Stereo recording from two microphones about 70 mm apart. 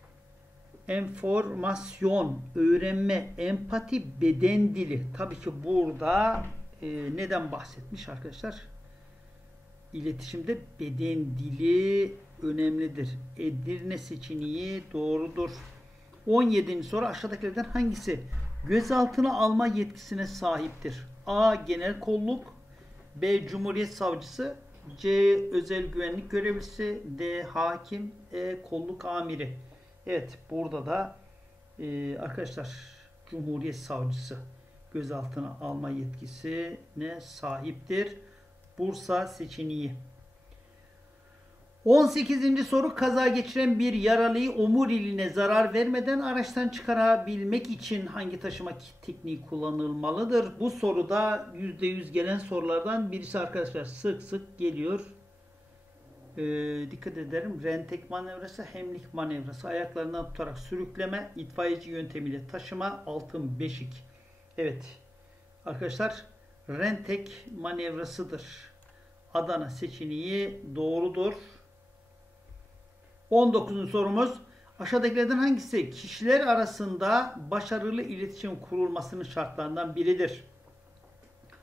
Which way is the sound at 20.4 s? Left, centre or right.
Centre.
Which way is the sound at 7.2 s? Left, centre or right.
Centre.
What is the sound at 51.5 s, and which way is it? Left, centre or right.
Speech, right.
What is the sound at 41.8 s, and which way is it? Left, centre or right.
Speech, centre.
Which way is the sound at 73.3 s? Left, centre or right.
Centre.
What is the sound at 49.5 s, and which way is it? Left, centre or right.
Speech, centre.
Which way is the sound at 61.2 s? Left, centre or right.
Centre.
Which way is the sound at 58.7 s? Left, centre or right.
Centre.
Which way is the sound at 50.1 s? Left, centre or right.
Centre.